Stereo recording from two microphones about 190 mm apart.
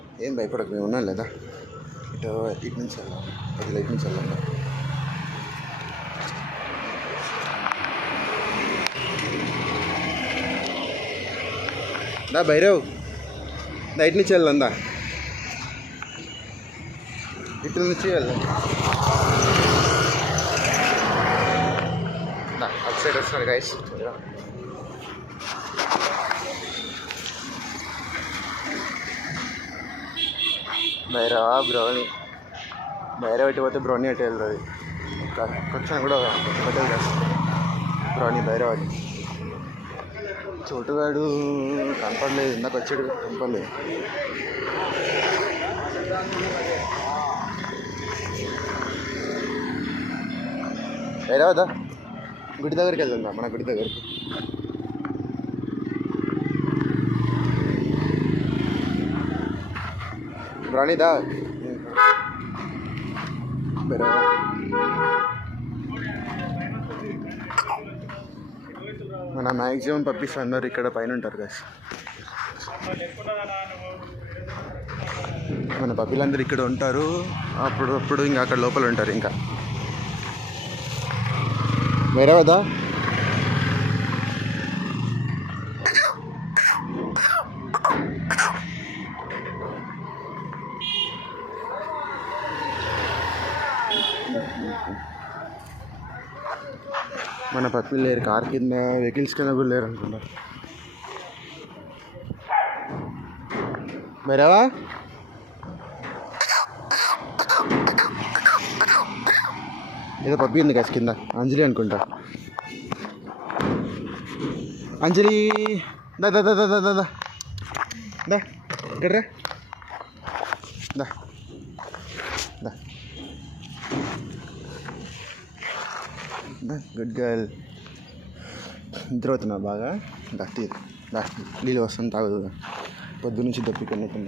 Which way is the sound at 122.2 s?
10° left (ahead or behind).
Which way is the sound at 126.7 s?
15° right (ahead or behind).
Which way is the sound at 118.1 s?
40° right (ahead or behind).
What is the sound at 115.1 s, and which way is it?
Speech, 35° right (ahead or behind).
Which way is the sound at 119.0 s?
55° right (ahead or behind).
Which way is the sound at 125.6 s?
40° left (ahead or behind).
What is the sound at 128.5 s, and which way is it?
Speech, 15° right (ahead or behind).